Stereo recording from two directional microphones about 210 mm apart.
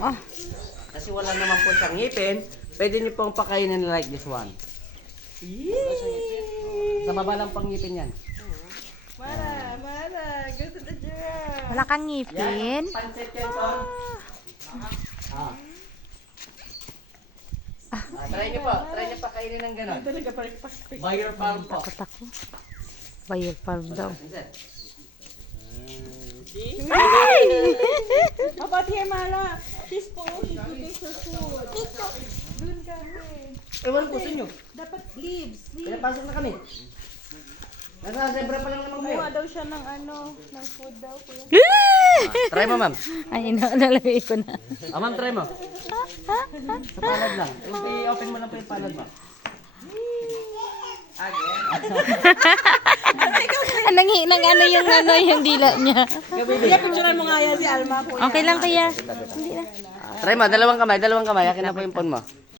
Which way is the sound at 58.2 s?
Centre (ahead or behind).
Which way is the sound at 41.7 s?
10° right (ahead or behind).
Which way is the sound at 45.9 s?
10° left (ahead or behind).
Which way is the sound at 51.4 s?
5° left (ahead or behind).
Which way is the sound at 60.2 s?
5° left (ahead or behind).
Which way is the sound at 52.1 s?
Centre (ahead or behind).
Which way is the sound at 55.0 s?
25° left (ahead or behind).